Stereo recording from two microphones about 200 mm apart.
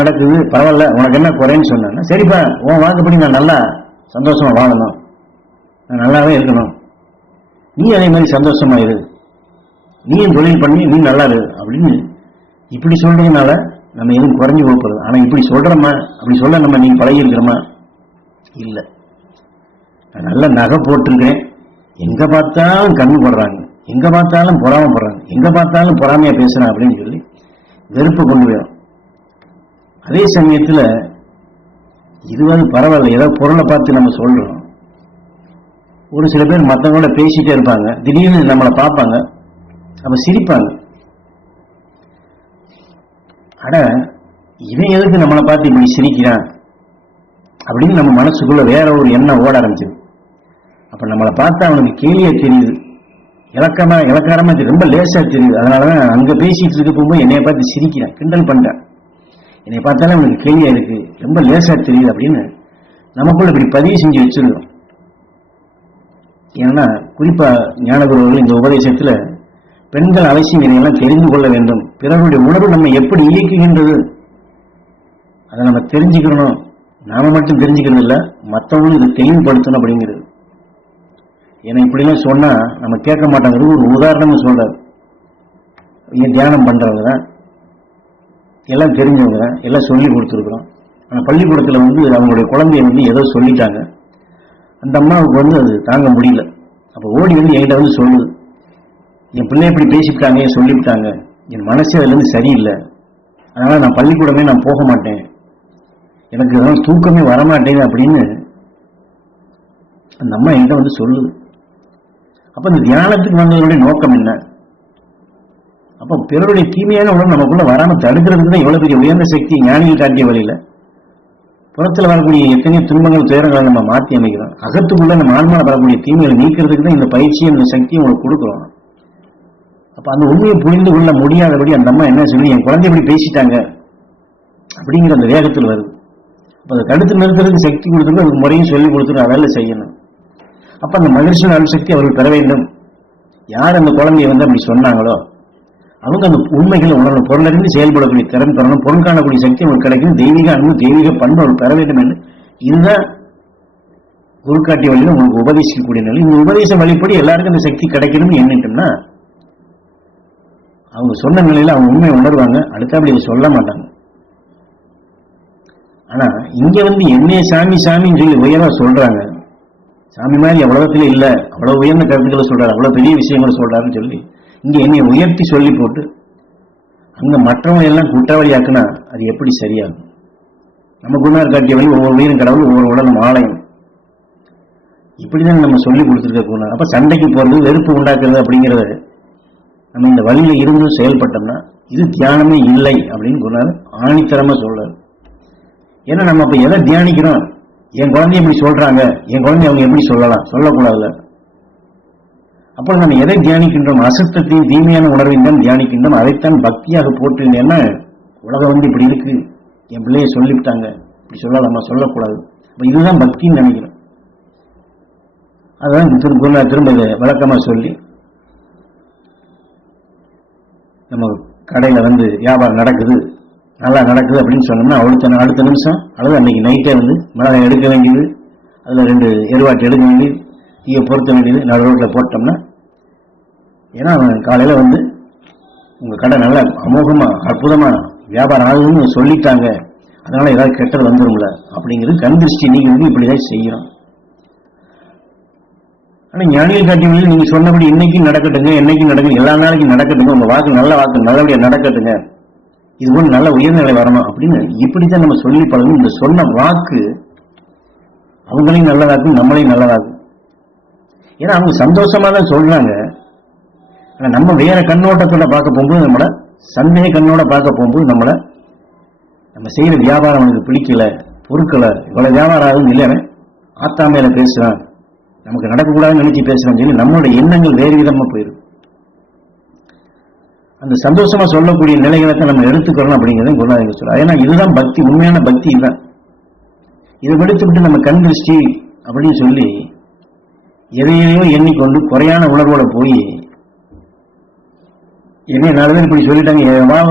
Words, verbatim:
நடக்குது, பரவாயில்ல, உனக்கு என்ன குறைன்னு சொன்னேன். சரிப்பா, உன் வாக்குப்படி நான் நல்லா சந்தோஷமா வாழணும், நான் நல்லாவே இருக்கணும், நீ அதே மாதிரி சந்தோஷமா இரு, நீயும் தொழில் பண்ணி நீ நல்லா இரு அப்படின்னு இப்படி சொல்றதுனால நம்ம எதுவும் குறைஞ்சு போகிறது. ஆனா இப்படி சொல்றோமா, அப்படி சொல்ல நம்ம நீங்க பழகி இருக்கிறோமா? இல்லை. நான் நல்ல நகை போட்டிருக்கிறேன், எங்க பார்த்தாலும் கண்ணு போடுறாங்க, எங்க பார்த்தாலும் பொறாமப்படுறாங்க, எங்க பார்த்தாலும் பொறாமையா பேசுறேன் அப்படின்னு சொல்லி வெறுப்பு கொண்டு போயிடும். அதே சமயத்துல இதுவாது பரவாயில்ல, ஏதோ பொருளை பார்த்து நம்ம சொல்றோம். ஒரு சில பேர் மற்றவங்களோட பேசிட்டே இருப்பாங்க, திடீர்னு நம்மளை பார்ப்பாங்க, அப்ப சிரிப்பாங்க. அட இவன் எதுக்கு நம்மளை பார்த்து இப்படி சிரிக்கிறான் அப்படின்னு நம்ம மனசுக்குள்ள வேற ஒரு எண்ணம் ஓட ஆரம்பிச்சது. அப்ப நம்மளை பார்த்தா அவனுக்கு கேலியா தெரியுது, இலக்கமா இலக்காரமா ரொம்ப லேசா தெரியுது. அதனாலதான் அங்க பேசிட்டு இருக்க போகும்போது என்னைய பார்த்து சிரிக்கிறான், கிண்டல் பண்றான், என்னை பார்த்தாலும் அவனுக்கு கேலியா இருக்கு, ரொம்ப லேசா தெரியுது அப்படின்னு நமக்குள்ள இப்படி பதிவு செஞ்சு வச்சிருந்தோம். ஏன்னா குறிப்பா ஞானகுருவர்கள் இந்த உபதேசத்துல பெண்கள் அவசியம் இதையெல்லாம் தெரிந்து கொள்ள வேண்டும், பிறருடைய உணர்வு நம்ம எப்படி இயக்குகின்றது அதை நம்ம தெரிஞ்சுக்கணும். நாம மட்டும் தெரிஞ்சுக்கிறது இல்லை, மற்றவங்களும் இதை தெளிவுபடுத்தணும் அப்படிங்கிறது. ஏன்னா இப்படிலாம் சொன்னா நம்ம கேட்க மாட்டாங்கிறது ஒரு உதாரணம் சொல்றாரு. இங்க தியானம் பண்றவங்க தான், எல்லாம் தெரிஞ்சவங்க தான், எல்லாம் சொல்லி கொடுத்துருக்குறோம். ஆனா பள்ளிக்கூடத்துல வந்து அவங்களுடைய குழந்தைய வந்து ஏதோ சொல்லிட்டாங்க, அந்த அம்மாவுக்கு வந்து அது தாங்க முடியல. அப்ப ஓடி வந்து என்கிட்ட வந்து சொல்லுது, என் பிள்ளை இப்படி பேசிவிட்டாங்க, சொல்லிவிட்டாங்க, என் மனசு அதுல இருந்து சரியில்லை, அதனால நான் பள்ளிக்கூடமே நான் போக மாட்டேன், எனக்கு இதெல்லாம் தூக்கமே வரமாட்டேங்குது அப்படின்னு அந்த அம்மா என்கிட்ட வந்து சொல்லுது. அப்ப இந்த தியானத்துக்கு வந்தவருடைய நோக்கம் என்ன? அப்ப பிறருடைய தீமையான உணர்வு நமக்குள்ள வராம தடுக்கிறதுக்கு தான் எவ்வளவு பெரிய உயர்ந்த சக்தி ஞானிகள் காட்டிய வழியில புறத்துல வரக்கூடிய எத்தனையோ துன்பங்கள் துயரங்களை நம்ம மாற்றி அமைக்கிறோம். அகத்துக்குள்ள நம்ம ஆன்மாவில் வரக்கூடிய தீமைகளை நீக்கிறதுக்கு தான் இந்த பயிற்சியை இந்த சக்தியை உங்களுக்கு கொடுக்குறோம். அப்ப அந்த உண்மையை புரிந்து கொள்ள முடியாதபடி அந்த அம்மா என்ன சொல்லி என் குழந்தை இப்படி பேசிட்டாங்க அப்படிங்கிற அந்த வேகத்தில் வருது. அப்ப அதை தடுத்து நிறுத்துறதுக்கு சக்தி கொடுத்துட்டு அதுக்கு முறையும் சொல்லி கொடுத்துட்டு அதெல்லாம் செய்யணும். அப்ப அந்த மகிழ்ச்சியான அணுசக்தி அவர்கள் பெற வேண்டும். யார் அந்த குழந்தைய வந்து அப்படி சொன்னாங்களோ அவங்க அந்த உண்மைகளை உணரணும், பொருளறிந்து செயல்படக்கூடிய திறன் பெறணும், பொருள் காணக்கூடிய சக்தி அவங்களுக்கு கிடைக்கும், தெய்வீக அன்பு தெய்வீக பண்பு அவர்கள் பெற வேண்டும் என்று இதுதான் குருக்காட்டிய வழியில் உங்களுக்கு உபதேசிக்கக்கூடிய நிலை. இந்த உபதேச வழிப்படி எல்லாருக்கும் அந்த சக்தி கிடைக்கணும்னு எண்ணிட்டோம்னா அவங்க சொன்ன நிலையில அவங்க உண்மையை உணர்வாங்க, அடுத்த அப்படி இதை சொல்ல மாட்டாங்க. ஆனா இங்க வந்து என்னைய சாமி சாமின்னு சொல்லி உயர்வா சொல்றாங்க, சாமி மாதிரி அவ்வளவுல இல்ல, அவ்வளவு உயர்ந்த கருத்துக்களை சொல்றாரு, அவ்வளவு பெரிய விஷயங்களை சொல்றாருன்னு சொல்லி இங்க என்னை உயர்த்தி சொல்லி போட்டு அங்க மற்றவங்க எல்லாம் குற்றவாளியாக்குனா அது எப்படி சரியாகும்? நம்ம குருநாதர் காட்டிய வழி ஒவ்வொரு உயிரும் கடவுள், ஒவ்வொரு உடலும் ஆலயம், இப்படிதான் நம்ம சொல்லி கொடுத்துருக்க குருநாதர். அப்ப சண்டைக்கு போறது, வெறுப்பு உண்டாக்குறது அப்படிங்கிறத நம்ம இந்த வழியில இருந்து செயல்பட்டோம்னா இது தியானமே இல்லை அப்படின்னு குருநாதர் ஆணித்தரமா சொல்றாரு. ஏன்னா நம்ம அப்ப எதை தியானிக்கிறோம்? என் குழந்தைய எப்படி சொல்றாங்க, என் குழந்தைய அவங்க எப்படி சொல்லலாம், சொல்லக்கூடாதுல. அப்போ நம்ம எதை தியானிக்கின்றோம்? அசுத்தத்தையும் தீமையான உணர்வையும் தான் தியானிக்கின்றோம், அதைத்தான் பக்தியாக போட்டு. என்ன உலகம் வந்து இப்படி இருக்கு, என் பிள்ளைய சொல்லிவிட்டாங்க, இப்படி சொல்லலாமா, சொல்லக்கூடாது, அப்ப இதுதான் பக்தின்னு நினைக்கிறோம். அதான் திரும்ப திரும்ப விளக்கமா சொல்லி நம்ம கடையில வந்து வியாபாரம் நடக்குது, நல்லா நடக்குது அப்படின்னு சொன்னோம்னா அடுத்த அடுத்த நிமிஷம் அல்லது அன்னைக்கு நைட்டே வந்து மிளகாய் எடுக்க வேண்டியது, அதுல ரெண்டு எருவாட்டி எடுக்க வேண்டியது, தீயை பொருத்த வேண்டியது, நடு ரோட்ல போட்டோம்னா, ஏன்னா அவன் காலையில வந்து உங்க கடை நல்ல அமோகமா அற்புதமா வியாபாரம் ஆகுதுன்னு சொல்லிட்டாங்க, அதனால ஏதாவது கெட்டது வந்துடும்ல அப்படிங்கிறது கண் திருஷ்டி நீங்க வந்து இப்படிதான் செய்யறோம். ஆனா ஞானிகள் காட்டிய நீங்க சொன்னபடி இன்னைக்கு நடக்கட்டுங்க, என்னைக்கு நடக்கும், எல்லா நாளைக்கும் நடக்கட்டுங்க, உங்க வாக்கு நல்ல வாக்கு நல்லபடியா நடக்கட்டுங்க, இது போல நல்ல உயர்நிலை வரணும் அப்படின்னு இப்படித்தான் நம்ம சொல்லி பழகும். இந்த சொன்ன வாக்கு அவங்களையும் நல்லதாக்கும், நம்மளையும் நல்லதாக்கும். ஏன்னா அவங்க சந்தோஷமா தான் சொல்றாங்க. ஆனா நம்ம வேற கண்ணோட்டத்தோட பார்க்க போகும்போது, நம்மள சந்தேக கண்ணோட பார்க்க போகும்போது நம்மள நம்ம செய்யற வியாபாரம் நமக்கு பிடிக்கல, பொருட்களை இவ்வளவு வியாபாரம் ஆகும் இல்லைன்னு ஆத்தாமையில பேசுறான், நமக்கு நடக்கக்கூடாதுன்னு நினைச்சு பேசுறான்னு சொல்லி நம்மளோட எண்ணங்கள் வேறு விதமா போயிடும். அந்த சந்தோஷமா சொல்லக்கூடிய நிலைகளை நம்ம எடுத்துக்கிறோம் அப்படிங்கிறத குருநாதர் சொல்றாரு. ஏன்னா இதுதான் பக்தி, உண்மையான பக்தி இதுதான். இதை படித்து விட்டு நம்ம கண் திருஷ்டி அப்படின்னு சொல்லி எதையோ எண்ணிக்கொண்டு குறையான உணர்வோட போய் என்ன நாலு பேர் இப்படி சொல்லிட்டாங்க,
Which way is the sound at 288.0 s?
10° right (ahead or behind).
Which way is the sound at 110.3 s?
10° right (ahead or behind).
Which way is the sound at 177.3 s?
15° right (ahead or behind).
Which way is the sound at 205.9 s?
15° right (ahead or behind).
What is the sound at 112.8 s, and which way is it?
Speech, 10° right (ahead or behind).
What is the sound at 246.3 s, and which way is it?
A man's voice, 15° right (ahead or behind).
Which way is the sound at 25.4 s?
15° right (ahead or behind).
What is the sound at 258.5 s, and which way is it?
A man's voice, 15° right (ahead or behind).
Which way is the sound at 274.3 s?
15° right (ahead or behind).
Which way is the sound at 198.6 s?
15° right (ahead or behind).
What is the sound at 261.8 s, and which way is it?
A man's voice, 15° right (ahead or behind).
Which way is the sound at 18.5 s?
10° right (ahead or behind).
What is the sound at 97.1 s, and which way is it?
Speech, 15° right (ahead or behind).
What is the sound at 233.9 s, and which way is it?
A man's voice, 15° right (ahead or behind).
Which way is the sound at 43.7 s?
15° right (ahead or behind).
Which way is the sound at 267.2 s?
15° right (ahead or behind).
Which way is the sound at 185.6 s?
15° right (ahead or behind).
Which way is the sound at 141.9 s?
15° right (ahead or behind).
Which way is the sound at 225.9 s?
15° right (ahead or behind).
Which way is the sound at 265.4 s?
15° right (ahead or behind).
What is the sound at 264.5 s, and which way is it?
A man's voice, 15° left (ahead or behind).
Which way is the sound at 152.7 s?
Centre (ahead or behind).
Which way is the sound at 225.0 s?
15° left (ahead or behind).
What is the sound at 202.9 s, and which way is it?
A man's voice, 15° right (ahead or behind).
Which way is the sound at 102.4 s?
15° right (ahead or behind).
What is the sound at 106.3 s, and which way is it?
Speech, 15° right (ahead or behind).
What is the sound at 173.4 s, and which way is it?
A man's voice, 15° left (ahead or behind).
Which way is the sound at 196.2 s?
15° right (ahead or behind).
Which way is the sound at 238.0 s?
15° right (ahead or behind).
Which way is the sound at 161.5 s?
15° right (ahead or behind).